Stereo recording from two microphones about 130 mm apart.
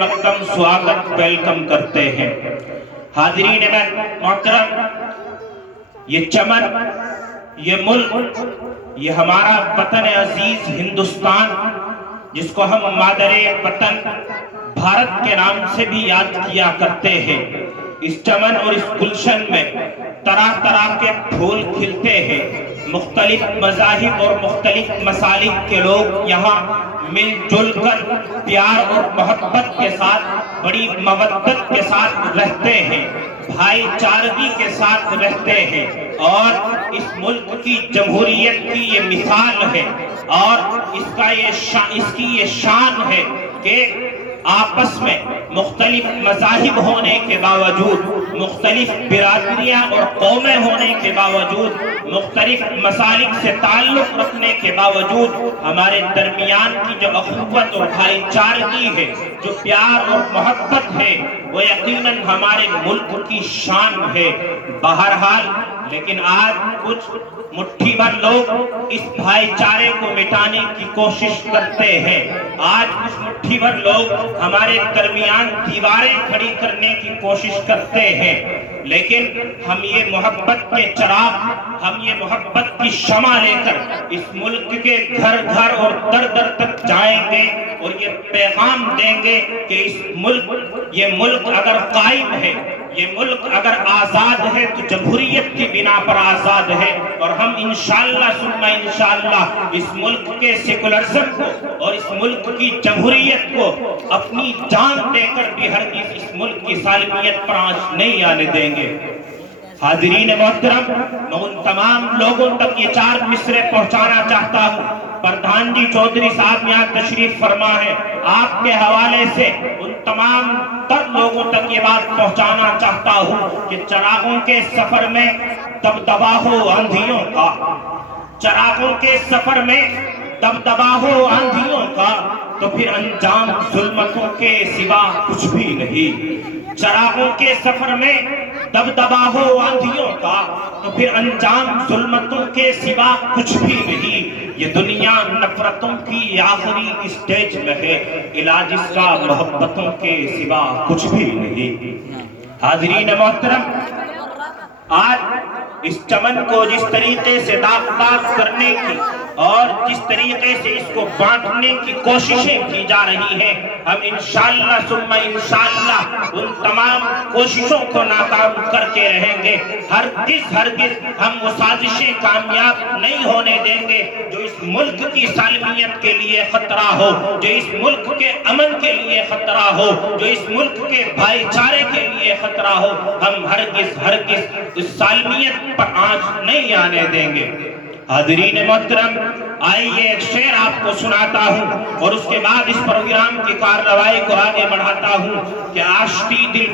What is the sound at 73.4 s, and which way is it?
A man's voice, 65° right (ahead or behind).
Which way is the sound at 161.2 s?
40° right (ahead or behind).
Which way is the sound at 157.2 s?
35° right (ahead or behind).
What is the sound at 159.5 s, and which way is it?
A man's voice, 50° right (ahead or behind).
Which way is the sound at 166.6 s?
35° right (ahead or behind).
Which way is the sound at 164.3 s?
35° right (ahead or behind).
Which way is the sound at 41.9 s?
60° right (ahead or behind).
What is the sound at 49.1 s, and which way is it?
A man's voice, 60° right (ahead or behind).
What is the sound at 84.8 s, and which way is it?
A man's voice, 60° right (ahead or behind).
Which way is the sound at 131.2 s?
70° right (ahead or behind).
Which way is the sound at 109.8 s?
65° right (ahead or behind).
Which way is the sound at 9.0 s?
55° right (ahead or behind).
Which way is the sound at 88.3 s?
60° right (ahead or behind).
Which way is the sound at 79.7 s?
65° right (ahead or behind).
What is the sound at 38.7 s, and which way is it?
A man's voice, 60° right (ahead or behind).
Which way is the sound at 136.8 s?
70° right (ahead or behind).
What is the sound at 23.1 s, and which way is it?
A man's voice, 60° right (ahead or behind).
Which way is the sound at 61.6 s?
50° right (ahead or behind).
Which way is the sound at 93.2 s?
55° right (ahead or behind).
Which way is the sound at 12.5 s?
55° right (ahead or behind).